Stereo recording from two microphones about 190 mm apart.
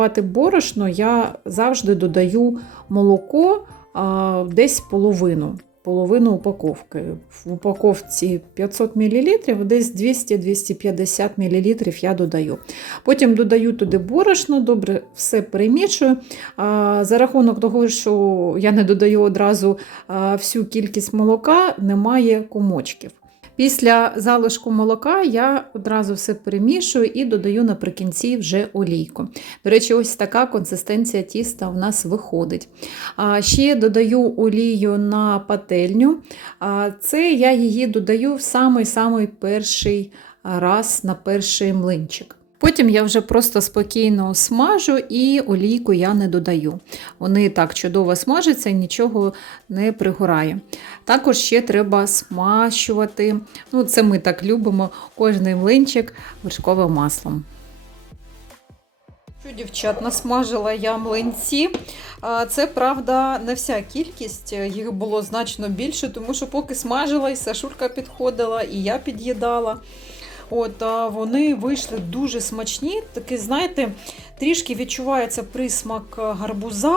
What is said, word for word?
Борошно я завжди додаю молоко а, десь половину, половину упаковки. В упаковці п'ятсот мілілітрів, десь двісті - двісті п'ятдесят мілілітрів я додаю. Потім додаю туди борошно, добре все перемішую. А, за рахунок того, що я не додаю одразу а, всю кількість молока, немає комочків. Після залишку молока я одразу все перемішую і додаю наприкінці вже олійку. До речі, ось така консистенція тіста в нас виходить. А ще додаю олію на пательню. А це я її додаю в самий-самий перший раз на перший млинчик. Потім я вже просто спокійно смажу і олійку я не додаю. Вони так чудово смажаться і нічого не пригорає. Також ще треба смащувати, ну це ми так любимо, кожний млинчик вершковим маслом. Що, дівчат, насмажила я млинці. Це, правда, не вся кількість, їх було значно більше, тому що поки смажила, і Сашурка підходила, і я під'їдала. От, вони вийшли дуже смачні, такий, знаєте, трішки відчувається присмак гарбуза.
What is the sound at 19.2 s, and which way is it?
Speech, 45° right (ahead or behind).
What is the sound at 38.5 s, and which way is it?
Speech, 45° right (ahead or behind).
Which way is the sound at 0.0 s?
45° right (ahead or behind).